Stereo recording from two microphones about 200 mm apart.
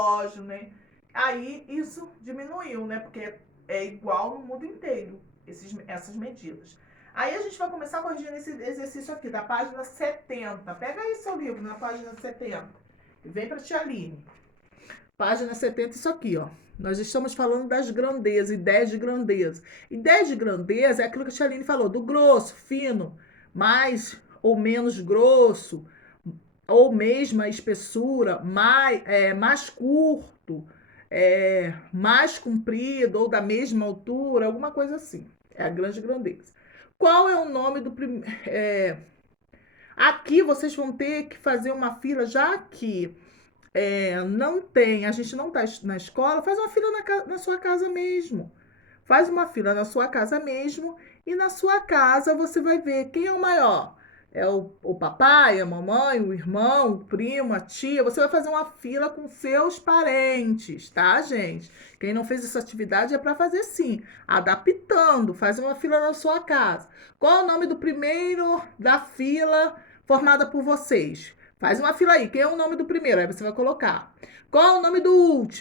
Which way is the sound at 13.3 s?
40° left (ahead or behind).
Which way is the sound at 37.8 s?
60° left (ahead or behind).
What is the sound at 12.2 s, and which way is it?
Speech, 25° left (ahead or behind).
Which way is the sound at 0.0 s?
5° left (ahead or behind).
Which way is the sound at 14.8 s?
50° left (ahead or behind).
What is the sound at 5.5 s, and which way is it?
Speech, 5° left (ahead or behind).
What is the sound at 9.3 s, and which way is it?
A woman's voice, 15° left (ahead or behind).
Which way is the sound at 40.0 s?
60° left (ahead or behind).